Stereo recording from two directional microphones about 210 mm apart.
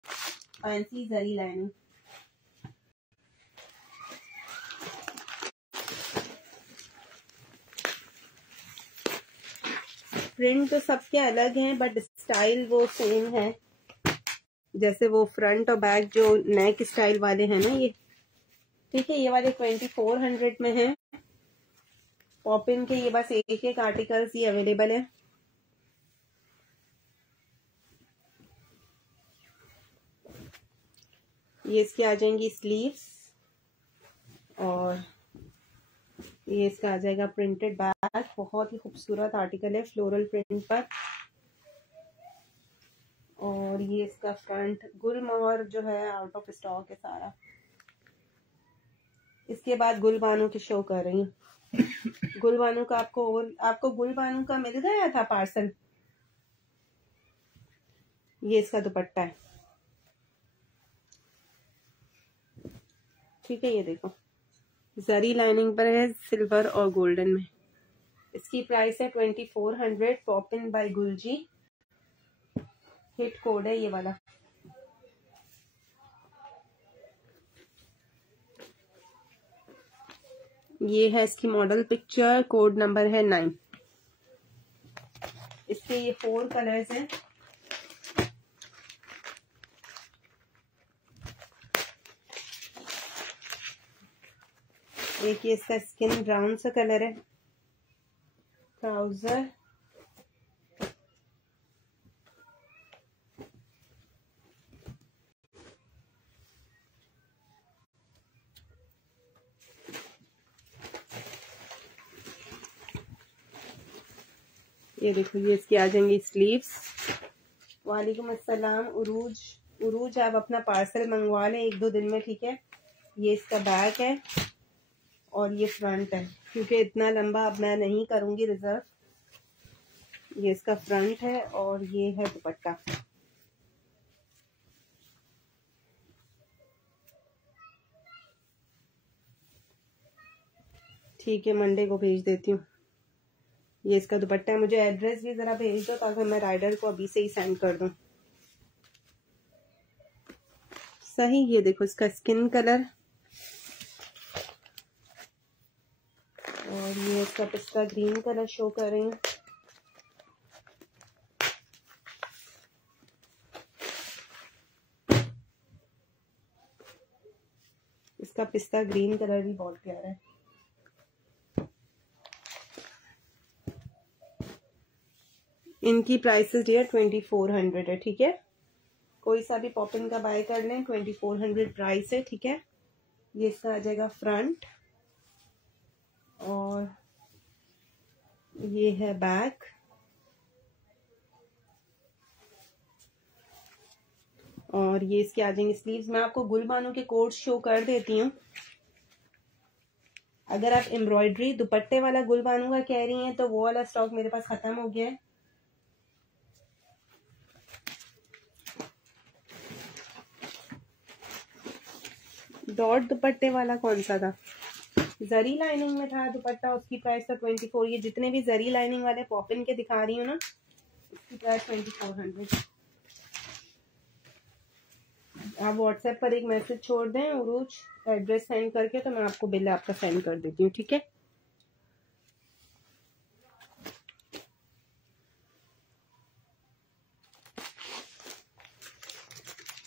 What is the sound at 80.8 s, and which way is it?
Speech, 25° left (ahead or behind).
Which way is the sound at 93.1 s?
10° right (ahead or behind).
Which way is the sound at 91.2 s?
5° right (ahead or behind).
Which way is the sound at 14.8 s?
20° left (ahead or behind).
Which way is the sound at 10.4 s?
20° left (ahead or behind).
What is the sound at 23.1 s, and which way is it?
Speech, 20° left (ahead or behind).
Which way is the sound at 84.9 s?
10° right (ahead or behind).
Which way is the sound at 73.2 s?
20° left (ahead or behind).